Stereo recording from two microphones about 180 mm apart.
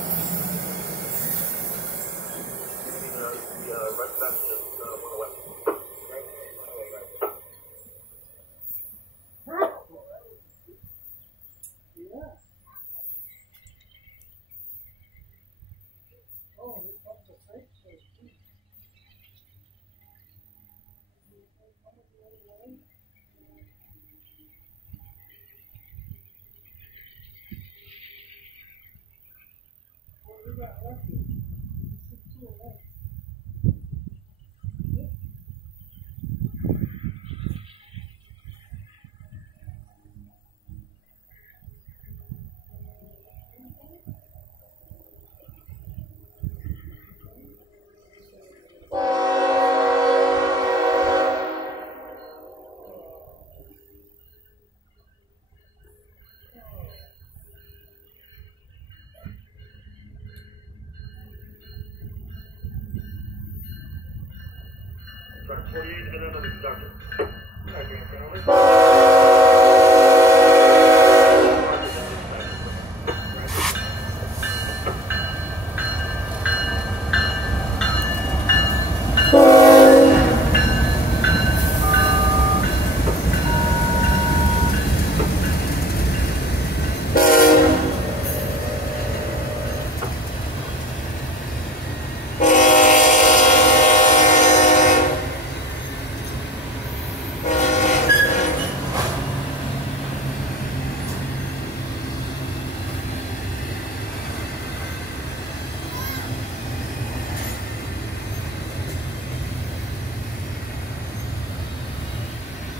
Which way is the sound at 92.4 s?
45° left (ahead or behind).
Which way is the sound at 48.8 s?
20° right (ahead or behind).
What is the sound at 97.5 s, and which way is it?
Train, 40° left (ahead or behind).